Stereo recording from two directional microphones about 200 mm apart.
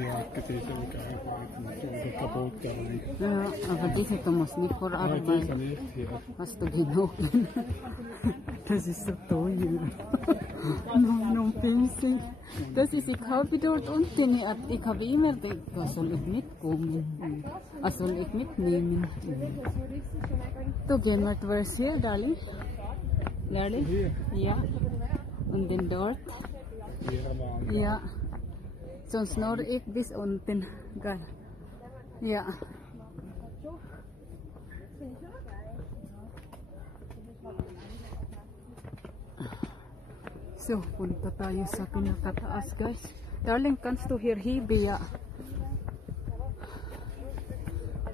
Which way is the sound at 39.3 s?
20° left (ahead or behind).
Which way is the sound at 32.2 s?
15° left (ahead or behind).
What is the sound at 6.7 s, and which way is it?
Speech, 20° left (ahead or behind).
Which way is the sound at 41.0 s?
10° left (ahead or behind).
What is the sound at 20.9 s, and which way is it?
Speech, 20° left (ahead or behind).